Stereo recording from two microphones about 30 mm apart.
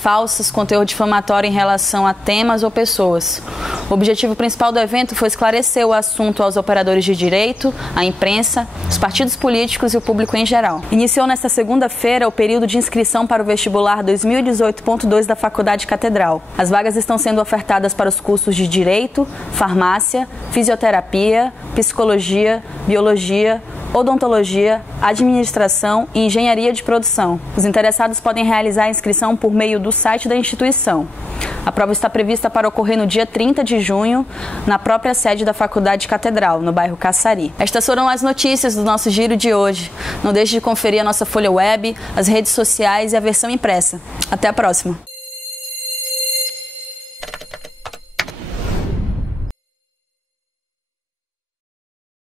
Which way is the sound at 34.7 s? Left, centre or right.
Centre.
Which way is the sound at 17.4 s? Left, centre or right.
Centre.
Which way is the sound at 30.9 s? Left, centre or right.
Left.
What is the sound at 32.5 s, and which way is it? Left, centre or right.
A woman's voice, centre.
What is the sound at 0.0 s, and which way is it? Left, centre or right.
A woman's voice, centre.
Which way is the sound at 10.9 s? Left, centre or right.
Centre.